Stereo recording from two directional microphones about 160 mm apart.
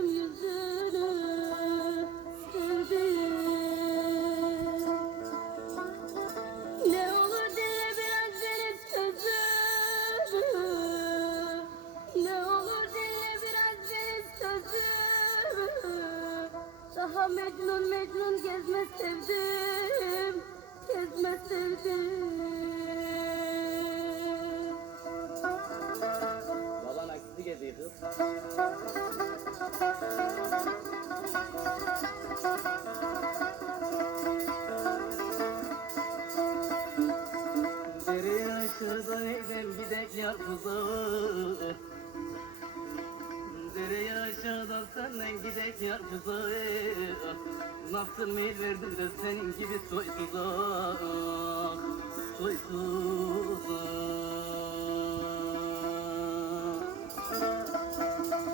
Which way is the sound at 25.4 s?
25° left (ahead or behind).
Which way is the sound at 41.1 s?
40° left (ahead or behind).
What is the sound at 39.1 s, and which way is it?
Music, 20° left (ahead or behind).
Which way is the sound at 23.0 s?
25° left (ahead or behind).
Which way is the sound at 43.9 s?
45° left (ahead or behind).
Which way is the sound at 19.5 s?
20° left (ahead or behind).